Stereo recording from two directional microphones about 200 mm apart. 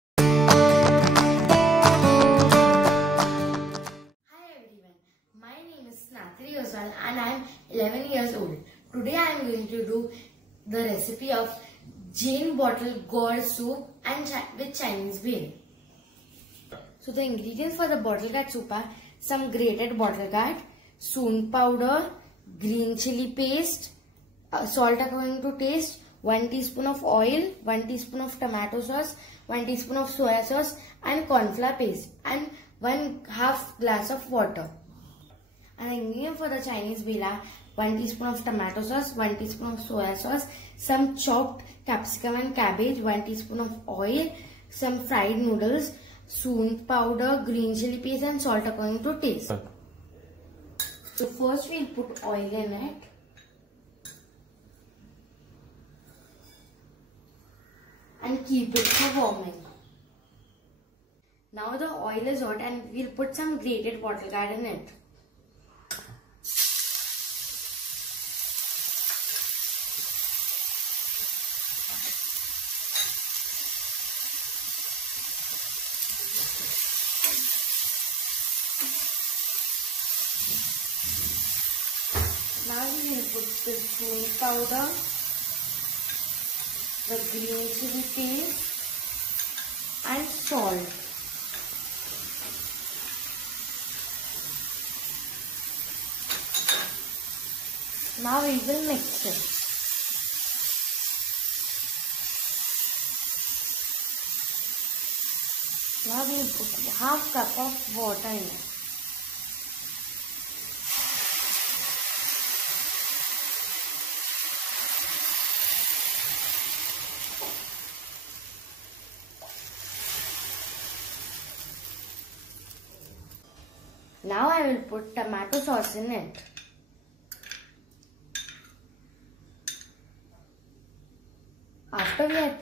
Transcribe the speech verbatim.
And I am eleven years old. Today I am going to do the recipe of Jain bottle gourd soup and with Chinese bhel. So the ingredients for the bottle gourd soup are some grated bottle gourd, soon powder, green chili paste, uh, salt according to taste, one teaspoon of oil, one teaspoon of tomato sauce, one teaspoon of soya sauce and corn flour paste, and one half glass of water. And the ingredients for the Chinese bhel are one teaspoon of tomato sauce, one teaspoon of soya sauce, some chopped capsicum and cabbage, one teaspoon of oil, some fried noodles, soon powder, green chili paste and salt according to taste. So first we will put oil in it. And keep it for warming. Now the oil is hot and we will put some grated bottle gourd in it. Now we will put the soon powder, the green chili paste and salt. Now we will mix it. Now we will put half cup of water in it. Now I will put tomato sauce in it. After we have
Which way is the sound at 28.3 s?
20° left (ahead or behind).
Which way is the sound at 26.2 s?
40° left (ahead or behind).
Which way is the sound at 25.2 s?
20° left (ahead or behind).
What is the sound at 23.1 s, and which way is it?
A woman's voice, 25° left (ahead or behind).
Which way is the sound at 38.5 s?
30° left (ahead or behind).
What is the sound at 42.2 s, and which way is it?
A woman's voice, 25° left (ahead or behind).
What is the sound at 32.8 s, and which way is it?
A woman's voice, 20° left (ahead or behind).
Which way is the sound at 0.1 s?
Centre (ahead or behind).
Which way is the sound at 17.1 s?
30° left (ahead or behind).